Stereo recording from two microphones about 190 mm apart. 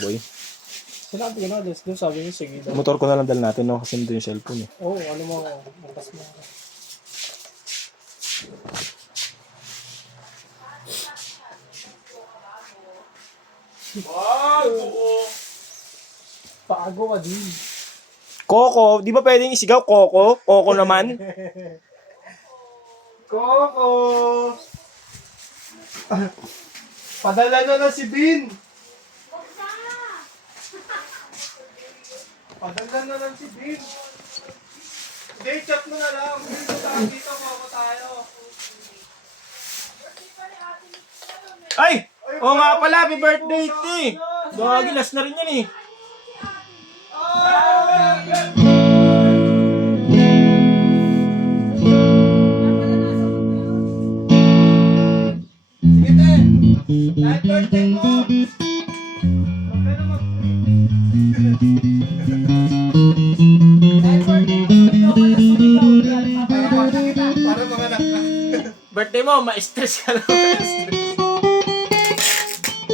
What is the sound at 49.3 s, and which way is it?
Music, 5° left (ahead or behind).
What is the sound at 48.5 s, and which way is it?
Music, 20° right (ahead or behind).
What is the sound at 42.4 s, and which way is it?
A man's voice, 5° left (ahead or behind).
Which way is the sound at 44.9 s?
15° left (ahead or behind).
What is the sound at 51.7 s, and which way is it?
Music, 20° right (ahead or behind).